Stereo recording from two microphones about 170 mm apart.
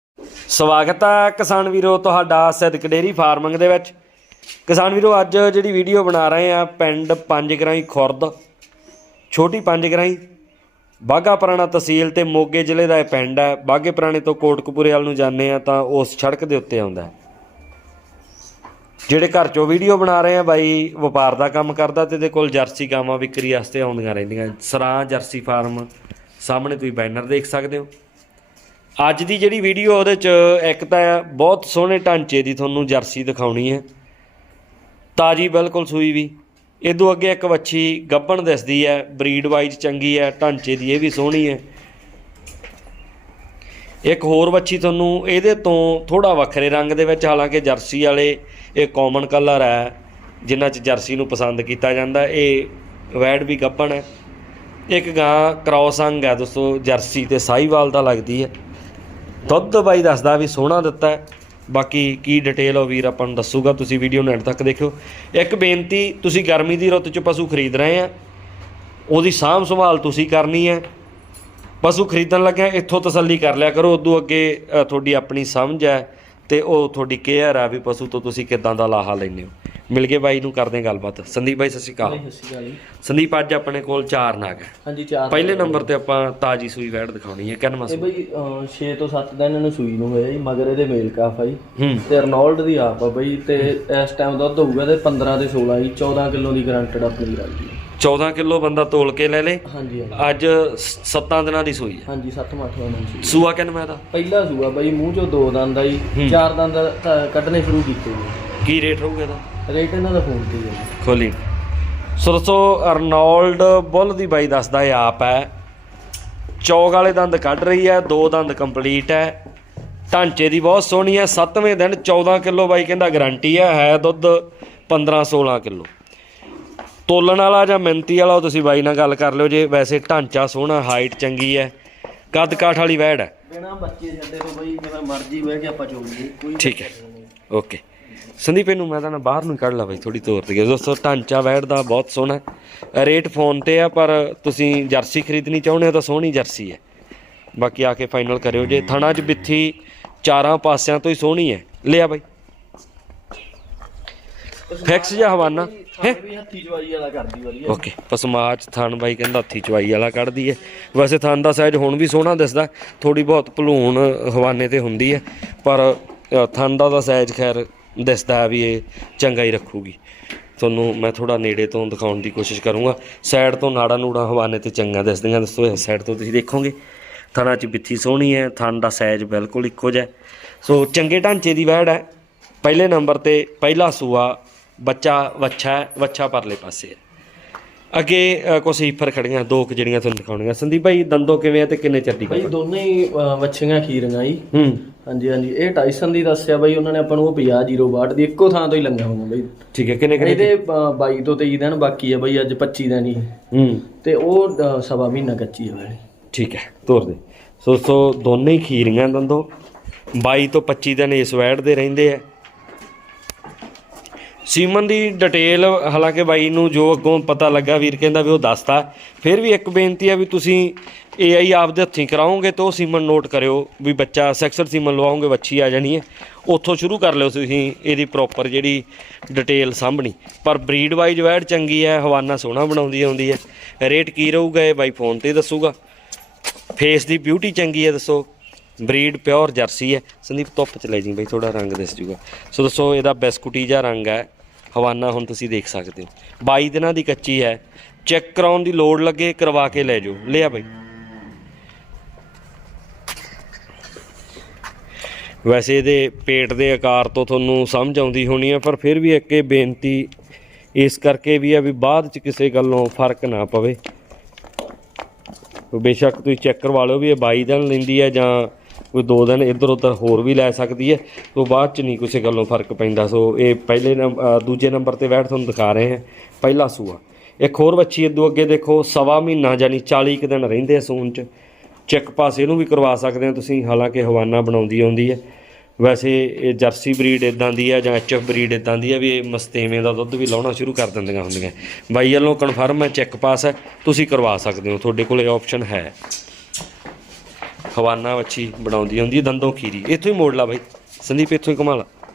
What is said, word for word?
ਸਵਾਗਤ ਹੈ ਕਿਸਾਨ ਵੀਰੋ ਤੁਹਾਡਾ ਸਿੱਧਕ ਡੇਅਰੀ ਫਾਰਮਿੰਗ ਦੇ ਵਿੱਚ। ਕਿਸਾਨ ਵੀਰੋ ਅੱਜ ਜਿਹੜੀ ਵੀਡੀਓ ਬਣਾ ਰਹੇ ਹਾਂ ਪਿੰਡ ਪੰਜ ਗਰਾਈ ਖੁਰਦ, ਛੋਟੀ ਪੰਜ ਗਰਾਈ, ਬਾਘਾ ਪੁਰਾਣਾ ਤਹਿਸੀਲ ਤੇ ਮੋਗੇ ਜ਼ਿਲ੍ਹੇ ਦਾ ਇਹ ਪਿੰਡ ਹੈ। ਬਾਘੇ ਪੁਰਾਣੇ ਤੋਂ ਕੋਟਕਪੂਰੇ ਵੱਲ ਨੂੰ ਜਾਂਦੇ ਹਾਂ ਤਾਂ ਉਸ ਸੜਕ ਦੇ ਉੱਤੇ ਆਉਂਦਾ। ਜਿਹੜੇ ਘਰ 'ਚੋਂ ਵੀਡੀਓ ਬਣਾ ਰਹੇ ਹਾਂ ਬਾਈ ਵਪਾਰ ਦਾ ਕੰਮ ਕਰਦਾ ਤੇ ਇਹਦੇ ਕੋਲ ਜਰਸੀ ਗਾਵਾਂ ਵਿਕਰੀ ਵਾਸਤੇ ਆਉਂਦੀਆਂ ਰਹਿੰਦੀਆਂ। ਸਰਾਂ ਜਰਸੀ ਫਾਰਮ ਸਾਹਮਣੇ ਤੁਸੀਂ ਬੈਨਰ ਦੇਖ ਸਕਦੇ ਹੋ। ਅੱਜ ਦੀ ਜਿਹੜੀ ਵੀਡੀਓ ਉਹਦੇ 'ਚ ਇੱਕ ਤਾਂ ਬਹੁਤ ਸੋਹਣੇ ਢਾਂਚੇ ਦੀ ਤੁਹਾਨੂੰ ਜਰਸੀ ਦਿਖਾਉਣੀ ਹੈ, ਤਾਜ਼ੀ ਬਿਲਕੁਲ ਸੂਈ ਵੀ। ਇਦੋਂ ਅੱਗੇ ਇੱਕ ਵੱਛੀ ਗੱਭਣ ਦਿਸਦੀ ਹੈ, ਬਰੀਡ ਵਾਈਜ਼ ਚੰਗੀ ਹੈ, ਢਾਂਚੇ ਦੀ ਇਹ ਵੀ ਸੋਹਣੀ ਹੈ। ਇੱਕ ਹੋਰ ਵੱਛੀ ਤੁਹਾਨੂੰ ਇਹਦੇ ਤੋਂ ਥੋੜ੍ਹਾ ਵੱਖਰੇ ਰੰਗ ਦੇ ਵਿੱਚ, ਹਾਲਾਂਕਿ ਜਰਸੀ ਵਾਲੇ ਇਹ ਕਾਮਨ ਕਲਰ ਹੈ ਜਿਨ੍ਹਾਂ 'ਚ ਜਰਸੀ ਨੂੰ ਪਸੰਦ ਕੀਤਾ ਜਾਂਦਾ। ਇਹ ਵੈਡ ਵੀ ਗੱਭਣ ਹੈ। ਇੱਕ ਗਾਂ ਕ੍ਰੋਸ ਅੰਗ ਹੈ ਦੋਸਤੋ, ਜਰਸੀ ਅਤੇ ਸਾਹੀਵਾਲ ਦਾ ਲੱਗਦੀ ਹੈ। ਦੁੱਧ ਬਾਈ ਦੱਸਦਾ ਵੀ ਸੋਹਣਾ ਦਿੱਤਾ। ਬਾਕੀ ਕੀ ਡਿਟੇਲ ਉਹ ਵੀਰ ਆਪਾਂ ਨੂੰ ਦੱਸੂਗਾ, ਤੁਸੀਂ ਵੀਡੀਓ ਨੂੰ ਐਂਡ ਤੱਕ ਦੇਖਿਓ। ਇੱਕ ਬੇਨਤੀ, ਤੁਸੀਂ ਗਰਮੀ ਦੀ ਰੁੱਤ 'ਚ ਪਸ਼ੂ ਖਰੀਦ ਰਹੇ ਆ, ਉਹਦੀ ਸਾਂਭ ਸੰਭਾਲ ਤੁਸੀਂ ਕਰਨੀ ਹੈ। ਪਸ਼ੂ ਖਰੀਦਣ ਲੱਗਿਆ ਇੱਥੋਂ ਤਸੱਲੀ ਕਰ ਲਿਆ ਕਰੋ, ਉਦੋਂ ਅੱਗੇ ਤੁਹਾਡੀ ਆਪਣੀ ਸਮਝ ਹੈ ਅਤੇ ਉਹ ਤੁਹਾਡੀ ਕੇਅਰ ਹੈ ਵੀ ਪਸ਼ੂ ਤੋਂ ਤੁਸੀਂ ਕਿੱਦਾਂ ਦਾ ਲਾਹਾ ਲੈਂਦੇ ਹੋ। ਮਿਲ ਗਏ ਬਾਈ ਨੂੰ, ਕਰਦੇ ਗੱਲਬਾਤ। ਸੰਦੀਪ ਬਾਈ ਸਤਿ ਸ਼੍ਰੀ ਅਕਾਲ। ਸਤਿ ਸ਼੍ਰੀ ਅਕਾਲ ਜੀ। ਸੰਦੀਪ ਅੱਜ ਆਪਣੇ ਕੋਲ ਚਾਰ ਨਾਗ ਹੈ। ਹਾਂਜੀ ਚਾਰ। ਪਹਿਲੇ ਨੰਬਰ ਤੇ ਆਪਾਂ ਤਾਜ਼ੀ ਸੂਈ ਵੈੜ ਦਿਖਾਉਣੀ ਹੈ। ਕਿੰਨਵਾਂ ਸੂਈ? ਬਾਈ ਛੇ ਤੋਂ ਸੱਤ ਦਿਨ ਇਹਨੂੰ ਸੂਈ ਨੂੰ ਹੋਇਆ ਜੀ। ਮਗਰ ਇਹਦੇ ਮੇਲ ਕਾਫ ਆ ਜੀ ਤੇ ਅਰਨੋਲਡ ਦੀ ਆਪ ਆ ਬਾਈ। ਤੇ ਇਸ ਟਾਈਮ ਦੁੱਧ ਹੋਊਗਾ ਤੇ ਪੰਦਰਾਂ ਤੇ ਸੋਲਾਂ ਜੀ, ਚੌਦਾਂ ਕਿਲੋ ਦੀ ਗਰੰਟਡ ਆਪਣੀ ਗਰੰਟੀ ਹੈ। ਚੌਦਾਂ ਕਿਲੋ ਬੰਦਾ ਤੋਲ ਕੇ ਲੈ ਲੇ। ਹਾਂਜੀ ਅੱਜ ਸੱਤਾਂ ਦਿਨਾਂ ਦੀ ਸੂਈ ਹੈ। ਹਾਂਜੀ ਸੱਤਵਾਂ ਅੱਠਵਾਂ ਦਿਨ ਸੂਈ। ਸੂਆ ਕਿੰਨਵਾਂ ਦਾ? ਪਹਿਲਾ ਸੂਆ ਬਾਈ, ਮੂੰਹ ਚੋਂ ਦੋ ਦੰਦ ਆ ਜੀ, ਚਾਰ ਦੰਦ ਕੱਢਣੇ ਸ਼ੁਰੂ ਕੀਤੇ ਜੀ। ਕੀ ਰੇਟ ਰਹੂਗਾ ਇਹਦਾ? ਰੇਟ ਇਹਨਾਂ ਦਾ ਫੋਨ ਤੇ ਹੈ ਖੋਲੀ। ਸੋ ਦੋਸਤੋ ਅਰਨੋਲਡ ਬੁੱਲ ਦੀ ਬਾਈ ਦੱਸਦਾ ਇਹ ਆਪ ਹੈ। ਚੌਕ ਵਾਲੇ ਦੰਦ ਕੱਢ ਰਹੀ ਹੈ, ਦੋ ਦੰਦ ਕੰਪਲੀਟ ਹੈ, ਢਾਂਚੇ ਦੀ ਬਹੁਤ ਸੋਹਣੀ ਹੈ। ਸੱਤਵੇਂ ਦਿਨ ਚੌਦਾਂ ਕਿਲੋ ਬਾਈ ਕਹਿੰਦਾ ਗਰੰਟੀ ਹੈ। ਹੈ ਦੁੱਧ ਪੰਦਰਾਂ ਸੋਲਾਂ ਕਿਲੋ। ਤੋਲਣ ਵਾਲਾ ਜਾਂ ਮਿੰਤੀ ਵਾਲਾ ਉਹ ਤੁਸੀਂ ਬਾਈ ਨਾਲ ਗੱਲ ਕਰ ਲਿਓ ਜੇ। ਵੈਸੇ ਢਾਂਚਾ ਸੋਹਣਾ, ਹਾਈਟ ਚੰਗੀ ਹੈ, ਕੱਦ ਕਾਠ ਵਾਲੀ ਵੈੜ ਹੈ। ਬਿਨਾਂ ਬੱਚੇ ਛੱਡੇ ਤੋਂ ਬਾਈ ਜਿਵੇਂ ਮਰਜ਼ੀ ਬਹਿ ਕੇ ਆਪਾਂ ਚੋਲੀਏ, ਕੋਈ ਠੀਕ ਹੈ। ਓਕੇ ਸੰਦੀਪ ਇਹਨੂੰ ਮੈਂ ਤਾਂ ਬਾਹਰ ਨੂੰ ਕੱਢ ਲਾ ਬਾਈ, ਥੋੜ੍ਹੀ ਤੋਰ ਤੇ ਦੋਸਤੋ। ਢਾਂਚਾ ਵੈੜ ਦਾ ਬਹੁਤ ਸੋਹਣਾ। ਰੇਟ ਫੋਨ 'ਤੇ ਆ, ਪਰ ਤੁਸੀਂ ਜਰਸੀ ਖਰੀਦਣੀ ਚਾਹੁੰਦੇ ਹੋ ਤਾਂ ਸੋਹਣੀ ਜਰਸੀ ਹੈ। ਬਾਕੀ ਆ ਕੇ ਫਾਈਨਲ ਕਰਿਓ ਜੇ। ਥਣਾ 'ਚ ਬਿੱਥੀ ਚਾਰਾਂ ਪਾਸਿਆਂ ਤੋਂ ਹੀ ਸੋਹਣੀ ਹੈ। ਲਿਆ ਬਾਈ। ਫਿਕਸ ਜਿਹਾ ਹਵਾਨਾ ਹੈ ਹੱਥੀ ਚਵਾਈ ਵਾਲਾ ਕਰਦੀ ਵਧੀਆ। ਓਕੇ ਪਸਮਾਚ ਥਣ ਬਾਈ ਕਹਿੰਦਾ ਹੱਥੀ ਚਵਾਈ ਵਾਲਾ ਕੱਢਦੀ ਹੈ। ਵੈਸੇ ਥਣ ਦਾ ਸਾਈਜ਼ ਹੁਣ ਵੀ ਸੋਹਣਾ ਦਿਸਦਾ, ਥੋੜੀ ਬਹੁਤ ਭਲੂਣ ਹਵਾਨੇ ਤੇ ਹੁੰਦੀ ਹੈ, ਪਰ ਥਣ ਦਾ ਤਾਂ ਸਾਈਜ਼ ਖੈਰ ਦਿਸਦਾ ਵੀ ਇਹ ਚੰਗਾ ਹੀ ਰੱਖੂਗੀ। ਤੁਹਾਨੂੰ ਮੈਂ ਥੋੜ੍ਹਾ ਨੇੜੇ ਤੋਂ ਦਿਖਾਉਣ ਦੀ ਕੋਸ਼ਿਸ਼ ਕਰੂੰਗਾ। ਸਾਈਡ ਤੋਂ ਨਾੜਾ ਨੂੜਾ ਹਵਾਨੇ ਤੇ ਚੰਗਾ ਦਿਸਦੀਆਂ। ਦੱਸੋ ਇਸ ਸਾਈਡ ਤੋਂ ਤੁਸੀਂ ਦੇਖੋਗੇ ਥਣਾਂ 'ਚ ਬਿੱਥੀ ਸੋਹਣੀ ਹੈ, ਥਣ ਦਾ ਸਾਈਜ਼ ਬਿਲਕੁਲ ਇੱਕੋ ਜਿਹਾ। ਸੋ ਚੰਗੇ ਢਾਂਚੇ ਦੀ ਵੈੜ ਹੈ। ਪਹਿਲੇ ਨੰਬਰ 'ਤੇ ਪਹਿਲਾ ਸੂਆ, ਬੱਚਾ ਵੱਛਾ ਵੱਛਾ ਪਰਲੇ ਪਾਸੇ ਹੈ। ਅੱਗੇ ਕੁਛ ਹੀਫਰ ਖੜੀਆਂ ਦੋ ਕੁ ਜਿਹੜੀਆਂ ਤੁਹਾਨੂੰ ਦਿਖਾਉਣੀਆਂ। ਸੰਦੀਪ ਭਾਈ ਦੰਦੋਂ ਕਿਵੇਂ ਆ ਤੇ ਕਿੰਨੇ ਚੱਡੀ ਭਾਈ? ਦੋਨੇ ਹੀ ਵੱਛੀਆਂ ਖੀਰੀਆਂ ਜੀ। ਹੂੰ ਹਾਂਜੀ ਹਾਂਜੀ। ਇਹ ਟਾਈਸਨ ਦੀ ਦੱਸਿਆ ਬਾਈ ਉਹਨਾਂ ਨੇ ਆਪਾਂ ਨੂੰ, ਉਹ ਪੰਜਾਹ ਜ਼ੀਰੋ ਬਾਹਠ ਦੀ ਇੱਕੋ ਥਾਂ ਤੋਂ ਹੀ ਲੰਘਾ ਹੋਣਾ ਬਾਈ। ਠੀਕ ਹੈ। ਕਿੰਨੇ ਕਿੰਨੇ ਇਹਦੇ ਬਾਈ ਤੋਂ ਤੇਈ ਦਿਨ ਬਾਕੀ ਆ ਬਾਈ, ਅੱਜ ਪੱਚੀ ਦਿਨ ਹੀ। ਹੂੰ ਤੇ ਉਹ ਸਵਾ ਮਹੀਨਾ ਕੱਚੀ ਹੈ ਬਾਈ। ਠੀਕ ਹੈ ਤੋਰ ਦੇ। ਸੋ ਸੋ ਦੋਨੇ ਹੀ ਖੀਰੀਆਂ ਦੰਦੋਂ, ਬਾਈ ਤੋਂ ਪੱਚੀ ਦਿਨ ਇਸ ਵੈੜ ਦੇ ਰਹਿੰਦੇ ਆ। ਸੀਮਨ ਦੀ ਡਿਟੇਲ ਹਾਲਾਂਕਿ ਬਾਈ ਨੂੰ ਜੋ ਅੱਗੋਂ ਪਤਾ ਲੱਗਾ ਵੀਰ ਕਹਿੰਦਾ ਵੀ ਉਹ ਦੱਸਤਾ। ਫਿਰ ਵੀ ਇੱਕ ਬੇਨਤੀ ਆ ਵੀ ਤੁਸੀਂ ਏ ਆਈ ਆਪਦੇ ਹੱਥੀਂ ਕਰਾਓਗੇ ਤਾਂ ਉਹ ਸੀਮਨ ਨੋਟ ਕਰਿਓ ਵੀ ਬੱਚਾ ਸੈਕਸਰ ਸੀਮਨ ਲਵਾਓਗੇ ਵੱਛੀ ਆ ਜਾਣੀ ਹੈ, ਉੱਥੋਂ ਸ਼ੁਰੂ ਕਰ ਲਿਓ ਤੁਸੀਂ ਇਹਦੀ ਪ੍ਰੋਪਰ ਜਿਹੜੀ ਡਿਟੇਲ ਸਾਂਭਣੀ। ਪਰ ਬਰੀਡ ਵਾਈਜ਼ ਵੈੜ ਚੰਗੀ ਹੈ, ਹਵਾਨਾ ਸੋਹਣਾ ਬਣਾਉਂਦੀ ਆਉਂਦੀ ਹੈ। ਰੇਟ ਕੀ ਰਹੂਗਾ ਇਹ ਬਾਈ ਫੋਨ 'ਤੇ ਦੱਸੂਗਾ। ਫੇਸ ਦੀ ਬਿਊਟੀ ਚੰਗੀ ਹੈ। ਦੱਸੋ ਬਰੀਡ ਪਿਓਰ ਜਰਸੀ ਹੈ। ਸੰਦੀਪ ਧੁੱਪ 'ਚ ਲੈ ਜੀ ਬਾਈ, ਥੋੜ੍ਹਾ ਰੰਗ ਦਿਸ ਜੂਗਾ। ਸੋ ਦੱਸੋ ਇਹਦਾ ਬਿਸਕੁਟੀ ਜਿਹਾ ਰੰਗ ਹੈ, ਹਵਾਨਾ ਹੁਣ ਤੁਸੀਂ ਦੇਖ ਸਕਦੇ ਹੋ। ਬਾਈ ਦਿਨਾਂ ਦੀ ਕੱਚੀ ਹੈ। ਚੈੱਕ ਕਰਾਉਣ ਦੀ ਲੋੜ ਲੱਗੇ ਕਰਵਾ ਕੇ ਲੈ ਜਾਓ। ਲਿਆ ਬਾਈ। ਵੈਸੇ ਇਹਦੇ ਪੇਟ ਦੇ ਆਕਾਰ ਤੋਂ ਤੁਹਾਨੂੰ ਸਮਝ ਆਉਂਦੀ ਹੋਣੀ ਹੈ, ਪਰ ਫਿਰ ਵੀ ਇੱਕ ਇਹ ਬੇਨਤੀ ਇਸ ਕਰਕੇ ਵੀ ਹੈ ਵੀ ਬਾਅਦ 'ਚ ਕਿਸੇ ਗੱਲੋਂ ਫਰਕ ਨਾ ਪਵੇ। ਬੇਸ਼ੱਕ ਤੁਸੀਂ ਚੈੱਕ ਕਰਵਾ ਲਿਓ ਵੀ ਇਹ ਬਾਈ ਦਿਨ ਲੈਂਦੀ ਹੈ ਜਾਂ ਕੋਈ ਦੋ ਦਿਨ ਇੱਧਰ ਉੱਧਰ ਹੋਰ ਵੀ ਲੈ ਸਕਦੀ ਹੈ, ਤੋਂ ਬਾਅਦ 'ਚ ਨਹੀਂ ਕਿਸੇ ਗੱਲੋਂ ਫਰਕ ਪੈਂਦਾ। ਸੋ ਇਹ ਪਹਿਲੇ ਨੰਬਰ ਦੂਜੇ ਨੰਬਰ 'ਤੇ ਵੈੜ ਤੁਹਾਨੂੰ ਦਿਖਾ ਰਹੇ ਹਾਂ, ਪਹਿਲਾ ਸੂਆ। ਇੱਕ ਹੋਰ ਵੱਛੀ ਇੱਦੋਂ ਅੱਗੇ ਦੇਖੋ, ਸਵਾ ਮਹੀਨਾ ਯਾਨੀ ਚਾਲੀ ਕੁ ਦਿਨ ਰਹਿੰਦੇ ਆ ਸੂਣ 'ਚ। ਚੈੱਕ ਪਾਸ ਇਹਨੂੰ ਵੀ ਕਰਵਾ ਸਕਦੇ ਹੋ ਤੁਸੀਂ, ਹਾਲਾਂਕਿ ਹਵਾਨਾ ਬਣਾਉਂਦੀ ਆਉਂਦੀ ਹੈ। ਵੈਸੇ ਇਹ ਜਰਸੀ ਬਰੀਡ ਇੱਦਾਂ ਦੀ ਹੈ ਜਾਂ ਐਚ ਐਫ ਬਰੀਡ ਇੱਦਾਂ ਦੀ ਹੈ ਵੀ ਇਹ ਮਸਤੇਵੇਂ ਦਾ ਦੁੱਧ ਵੀ ਲਾਉਣਾ ਸ਼ੁਰੂ ਕਰ ਦਿੰਦੀਆਂ ਹੁੰਦੀਆਂ। ਬਾਈ ਵੱਲੋਂ ਕਨਫਰਮ ਹੈ, ਚੈੱਕ ਪਾਸ ਹੈ, ਤੁਸੀਂ ਕਰਵਾ ਸਕਦੇ ਹੋ, ਤੁਹਾਡੇ ਕੋਲ ਇਹ ਆਪਸ਼ਨ ਹੈ। ਹਵਾਨਾ ਵੱਛੀ ਬਣਾਉਂਦੀ ਆਉਂਦੀ ਹੈ, ਦੰਦੋਂ ਖੀਰੀ। ਇੱਥੋਂ ਹੀ ਮੋੜ ਲਾ ਬਾਈ ਸੰਦੀਪ, ਇੱਥੋਂ ਹੀ ਘੁਮਾ ਲਾ।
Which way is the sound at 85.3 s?
5° right (ahead or behind).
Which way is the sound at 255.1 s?
5° left (ahead or behind).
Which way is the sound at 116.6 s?
10° left (ahead or behind).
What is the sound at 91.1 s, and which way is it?
Speech, 25° left (ahead or behind).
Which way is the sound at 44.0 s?
Centre (ahead or behind).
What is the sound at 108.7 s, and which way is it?
A man's voice, centre (ahead or behind).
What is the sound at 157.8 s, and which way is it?
Speech, 5° left (ahead or behind).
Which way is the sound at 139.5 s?
15° left (ahead or behind).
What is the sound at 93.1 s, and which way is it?
Speech, 20° left (ahead or behind).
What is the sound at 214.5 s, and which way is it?
A man's voice, centre (ahead or behind).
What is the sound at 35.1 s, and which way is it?
A man's voice, 10° left (ahead or behind).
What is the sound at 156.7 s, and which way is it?
A man's voice, 25° left (ahead or behind).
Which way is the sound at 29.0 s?
5° right (ahead or behind).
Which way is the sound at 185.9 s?
5° right (ahead or behind).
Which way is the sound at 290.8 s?
Centre (ahead or behind).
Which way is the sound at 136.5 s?
5° left (ahead or behind).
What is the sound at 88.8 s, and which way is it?
Speech, 20° left (ahead or behind).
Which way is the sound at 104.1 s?
30° left (ahead or behind).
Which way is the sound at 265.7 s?
10° left (ahead or behind).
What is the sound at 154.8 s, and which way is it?
Speech, 5° left (ahead or behind).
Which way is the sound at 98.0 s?
Centre (ahead or behind).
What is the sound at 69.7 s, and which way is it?
A man's voice, 5° left (ahead or behind).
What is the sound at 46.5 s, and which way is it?
A man's voice, centre (ahead or behind).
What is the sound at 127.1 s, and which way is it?
Speech, 5° left (ahead or behind).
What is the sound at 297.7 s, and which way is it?
Speech, centre (ahead or behind).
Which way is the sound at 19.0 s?
20° left (ahead or behind).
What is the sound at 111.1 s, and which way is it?
Speech, 5° left (ahead or behind).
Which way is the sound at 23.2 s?
5° right (ahead or behind).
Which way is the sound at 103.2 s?
Centre (ahead or behind).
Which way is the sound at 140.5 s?
Centre (ahead or behind).